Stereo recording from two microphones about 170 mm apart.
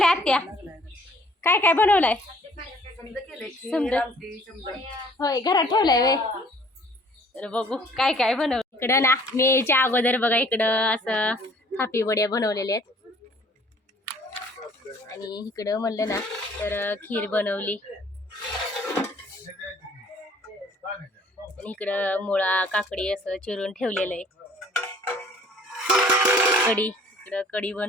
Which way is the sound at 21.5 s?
10° left (ahead or behind).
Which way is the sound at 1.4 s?
15° left (ahead or behind).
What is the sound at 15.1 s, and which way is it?
Speech, 25° left (ahead or behind).